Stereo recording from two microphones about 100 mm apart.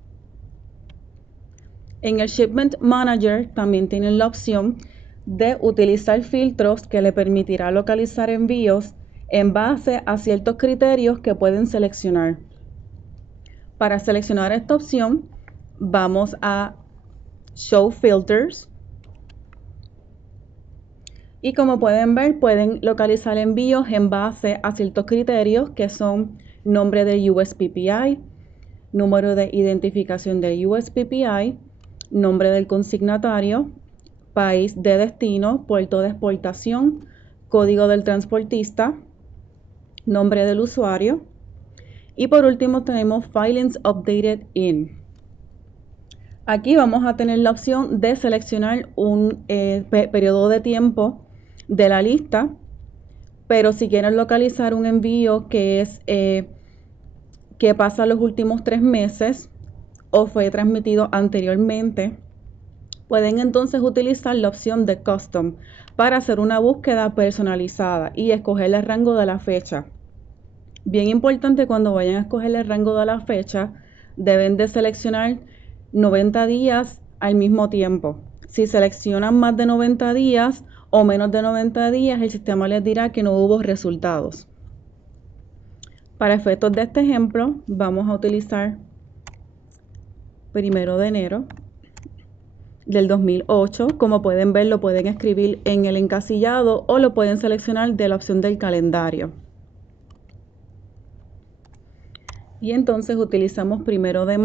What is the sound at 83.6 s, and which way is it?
A woman's voice, 10° left (ahead or behind).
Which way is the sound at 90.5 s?
20° left (ahead or behind).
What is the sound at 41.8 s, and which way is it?
A woman's voice, 15° left (ahead or behind).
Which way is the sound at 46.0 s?
10° left (ahead or behind).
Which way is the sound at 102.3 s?
15° left (ahead or behind).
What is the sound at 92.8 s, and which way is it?
Speech, 20° left (ahead or behind).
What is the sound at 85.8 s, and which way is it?
A woman's voice, 15° left (ahead or behind).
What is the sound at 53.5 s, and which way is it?
A woman's voice, 15° left (ahead or behind).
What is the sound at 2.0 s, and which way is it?
Speech, 15° left (ahead or behind).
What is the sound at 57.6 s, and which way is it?
A woman's voice, 20° left (ahead or behind).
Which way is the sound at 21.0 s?
10° left (ahead or behind).